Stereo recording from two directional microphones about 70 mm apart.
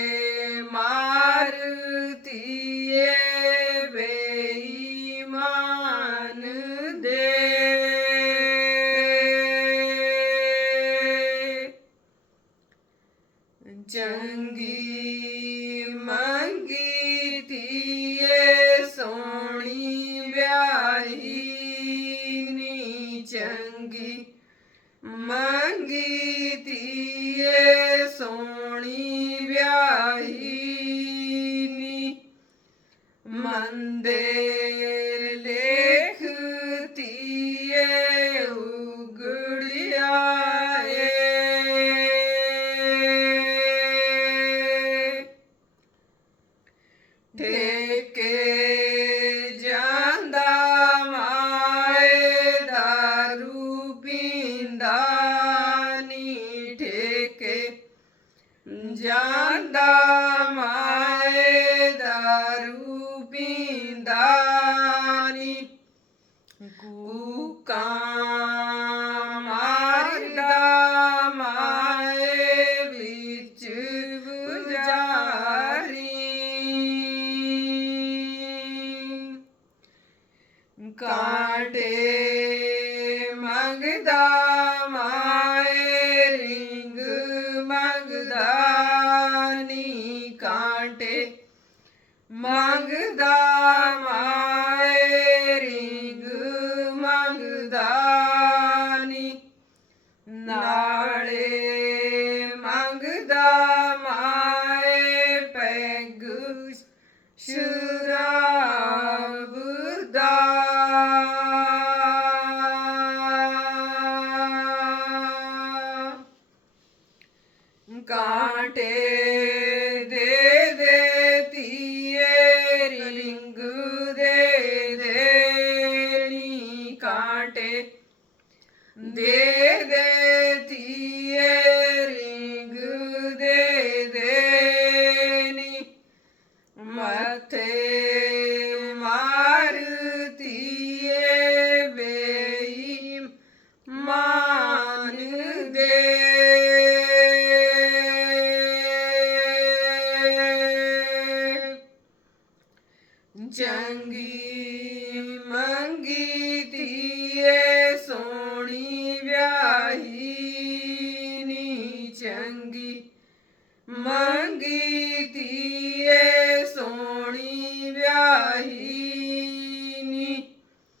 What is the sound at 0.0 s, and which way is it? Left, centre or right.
Mantra, right.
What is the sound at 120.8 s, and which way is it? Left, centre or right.
Mantra, right.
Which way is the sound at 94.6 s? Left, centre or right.
Right.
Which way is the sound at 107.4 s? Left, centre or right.
Right.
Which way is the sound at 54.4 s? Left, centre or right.
Right.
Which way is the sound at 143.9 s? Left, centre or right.
Right.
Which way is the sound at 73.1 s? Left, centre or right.
Centre.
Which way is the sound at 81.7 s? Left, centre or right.
Right.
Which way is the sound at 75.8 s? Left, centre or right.
Right.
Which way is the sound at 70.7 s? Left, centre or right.
Right.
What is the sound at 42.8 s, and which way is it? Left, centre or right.
Music, right.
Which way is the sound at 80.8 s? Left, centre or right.
Centre.